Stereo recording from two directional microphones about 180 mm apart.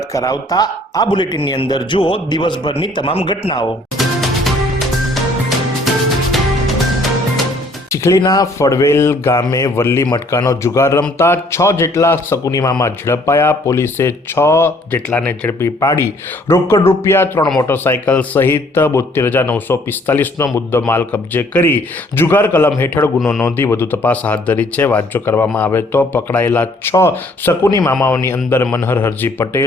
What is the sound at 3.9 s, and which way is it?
Music, centre (ahead or behind).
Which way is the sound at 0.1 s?
20° left (ahead or behind).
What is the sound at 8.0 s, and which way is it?
A man's voice, 20° left (ahead or behind).